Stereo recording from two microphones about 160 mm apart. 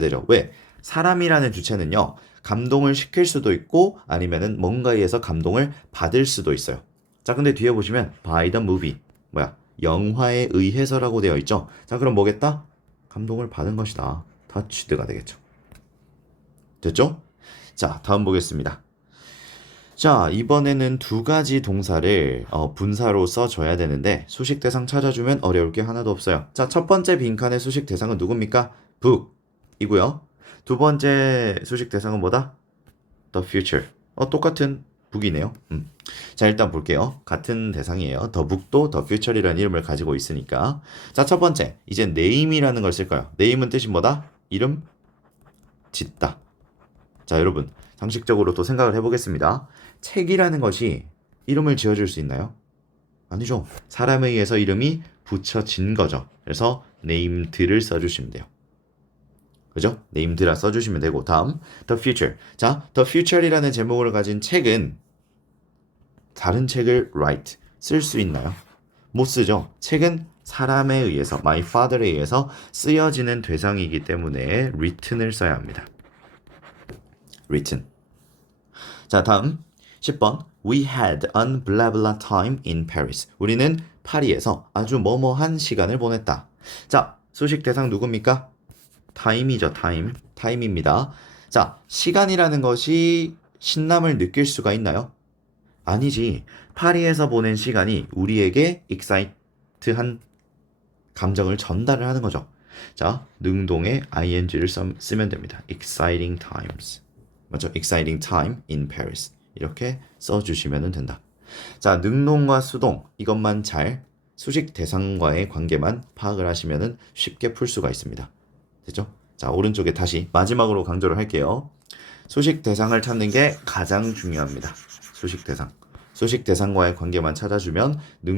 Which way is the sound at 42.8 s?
25° right (ahead or behind).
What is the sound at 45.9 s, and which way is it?
Speech, 25° right (ahead or behind).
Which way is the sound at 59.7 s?
25° right (ahead or behind).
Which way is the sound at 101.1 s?
25° right (ahead or behind).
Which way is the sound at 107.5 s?
25° right (ahead or behind).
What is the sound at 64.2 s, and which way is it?
Speech, 30° right (ahead or behind).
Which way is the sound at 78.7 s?
25° right (ahead or behind).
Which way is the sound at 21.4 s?
25° right (ahead or behind).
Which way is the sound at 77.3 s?
25° right (ahead or behind).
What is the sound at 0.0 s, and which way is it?
Speech, 25° right (ahead or behind).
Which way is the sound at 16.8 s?
30° right (ahead or behind).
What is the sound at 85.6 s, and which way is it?
Speech, 30° right (ahead or behind).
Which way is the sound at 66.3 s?
20° right (ahead or behind).